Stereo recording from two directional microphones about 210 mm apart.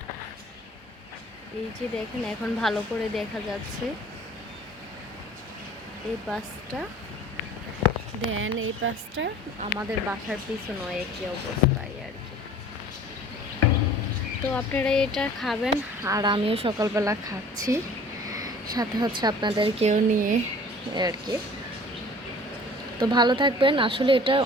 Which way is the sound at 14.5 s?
5° left (ahead or behind).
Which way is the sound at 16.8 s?
15° right (ahead or behind).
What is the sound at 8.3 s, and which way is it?
Speech, 70° right (ahead or behind).